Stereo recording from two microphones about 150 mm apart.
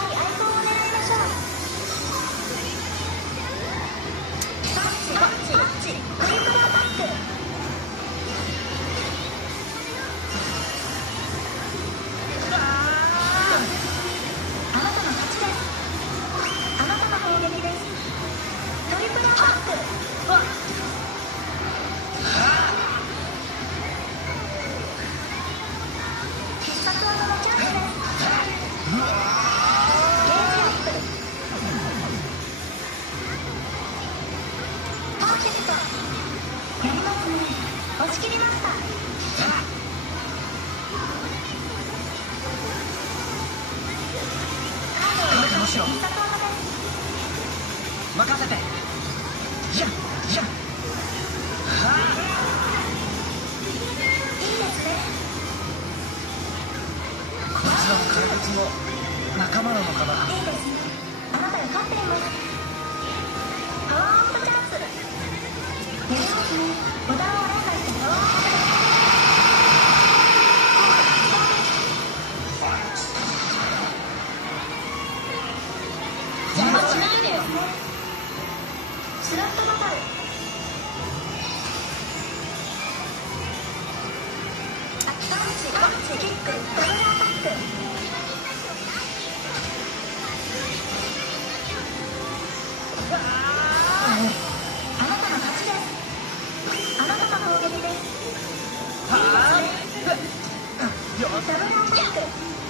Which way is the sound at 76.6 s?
50° right (ahead or behind).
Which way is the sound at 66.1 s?
55° right (ahead or behind).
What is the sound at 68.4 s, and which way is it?
Vehicle, 50° right (ahead or behind).